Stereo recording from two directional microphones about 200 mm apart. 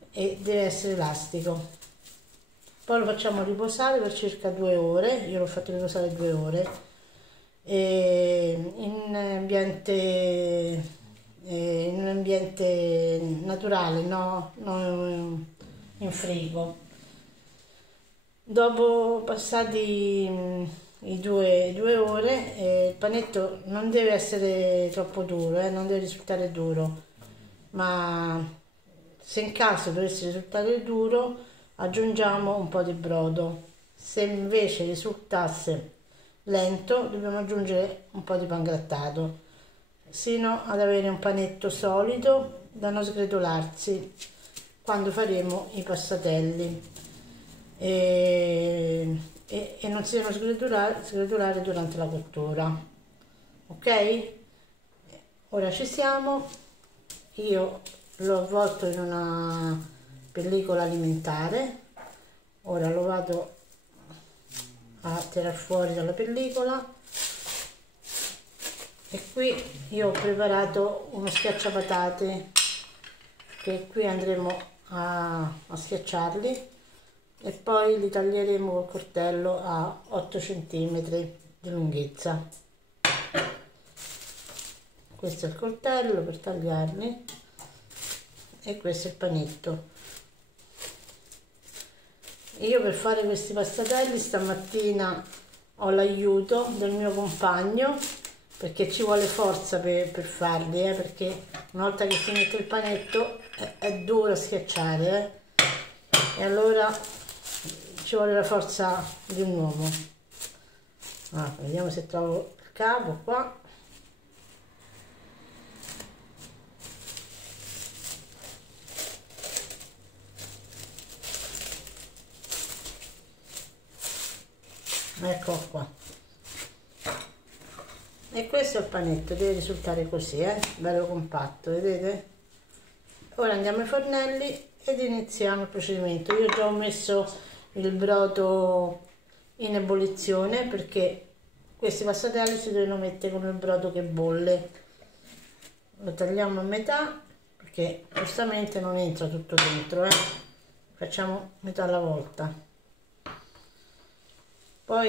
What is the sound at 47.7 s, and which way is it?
Speech, 25° right (ahead or behind).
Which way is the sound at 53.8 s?
15° right (ahead or behind).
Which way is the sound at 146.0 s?
15° right (ahead or behind).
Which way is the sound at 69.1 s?
15° right (ahead or behind).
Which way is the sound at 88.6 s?
15° right (ahead or behind).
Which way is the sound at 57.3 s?
15° right (ahead or behind).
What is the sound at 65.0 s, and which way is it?
Speech, 15° right (ahead or behind).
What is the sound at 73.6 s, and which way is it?
Speech, 20° right (ahead or behind).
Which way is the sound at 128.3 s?
15° right (ahead or behind).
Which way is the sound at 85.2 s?
15° right (ahead or behind).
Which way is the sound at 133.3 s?
15° right (ahead or behind).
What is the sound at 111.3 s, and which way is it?
Speech, 15° right (ahead or behind).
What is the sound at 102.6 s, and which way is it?
Speech, 20° right (ahead or behind).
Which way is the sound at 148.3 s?
15° right (ahead or behind).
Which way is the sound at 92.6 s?
15° right (ahead or behind).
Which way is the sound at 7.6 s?
25° right (ahead or behind).